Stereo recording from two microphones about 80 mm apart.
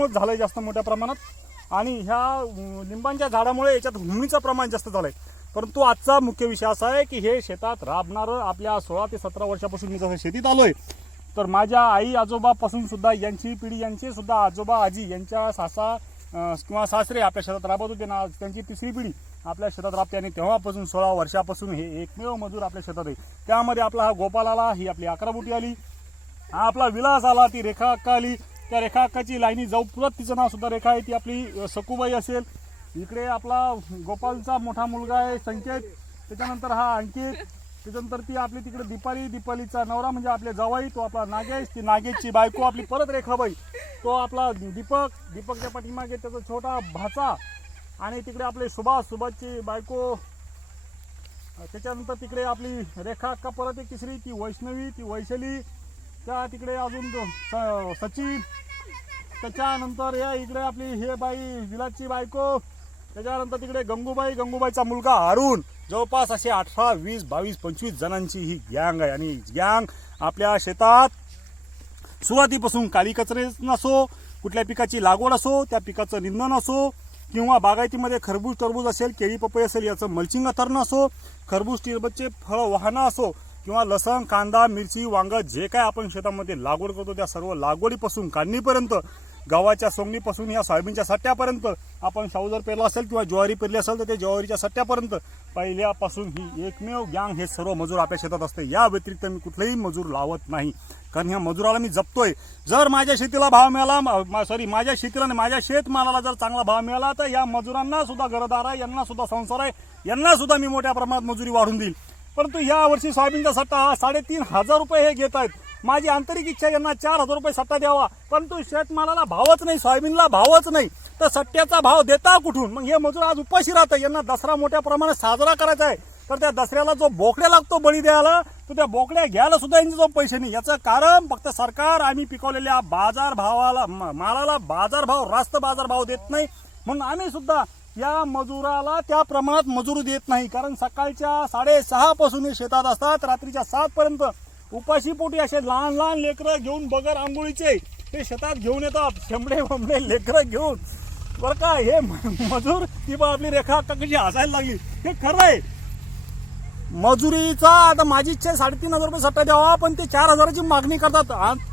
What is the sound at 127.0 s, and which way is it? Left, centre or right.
Speech, right.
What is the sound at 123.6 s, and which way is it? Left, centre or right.
Speech, right.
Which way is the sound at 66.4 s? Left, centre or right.
Right.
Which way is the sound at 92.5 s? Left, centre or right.
Right.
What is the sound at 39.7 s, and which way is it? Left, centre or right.
Speech, right.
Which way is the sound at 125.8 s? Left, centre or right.
Right.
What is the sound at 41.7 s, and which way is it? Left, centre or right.
Speech, right.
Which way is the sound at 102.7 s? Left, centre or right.
Right.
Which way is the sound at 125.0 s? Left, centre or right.
Right.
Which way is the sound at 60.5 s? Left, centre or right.
Right.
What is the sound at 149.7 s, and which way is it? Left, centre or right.
Speech, right.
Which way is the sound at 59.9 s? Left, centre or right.
Right.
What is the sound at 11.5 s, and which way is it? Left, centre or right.
Speech, left.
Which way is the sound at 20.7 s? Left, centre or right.
Right.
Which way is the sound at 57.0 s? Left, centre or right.
Centre.